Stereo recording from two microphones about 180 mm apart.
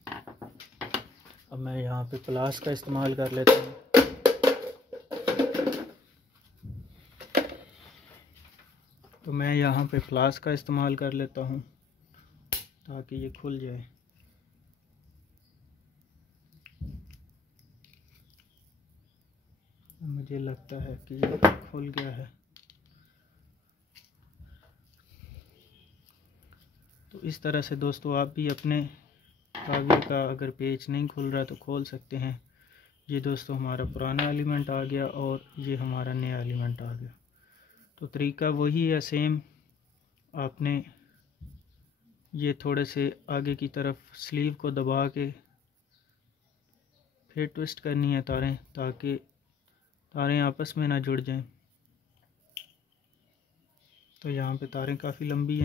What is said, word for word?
अब मैं यहाँ पे प्लास का इस्तेमाल कर लेता हूँ। तो मैं यहाँ पे प्लास का इस्तेमाल कर लेता हूँ ताकि ये खुल जाए। मुझे लगता है कि ये खुल गया है। तो इस तरह से दोस्तों आप भी अपने कागज़ का अगर पेच नहीं खुल रहा तो खोल सकते हैं। ये दोस्तों हमारा पुराना एलिमेंट आ गया और ये हमारा नया एलिमेंट आ गया। तो तरीका वही है सेम। आपने ये थोड़े से आगे की तरफ स्लीव को दबा के फिर ट्विस्ट करनी है तारें, ताकि तारें आपस में ना जुड़ जाएं। तो यहाँ पे तारें काफ़ी लंबी हैं।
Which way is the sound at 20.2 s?
40° left (ahead or behind).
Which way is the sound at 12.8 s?
50° left (ahead or behind).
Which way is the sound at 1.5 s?
Centre (ahead or behind).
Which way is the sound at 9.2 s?
55° left (ahead or behind).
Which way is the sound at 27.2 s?
55° left (ahead or behind).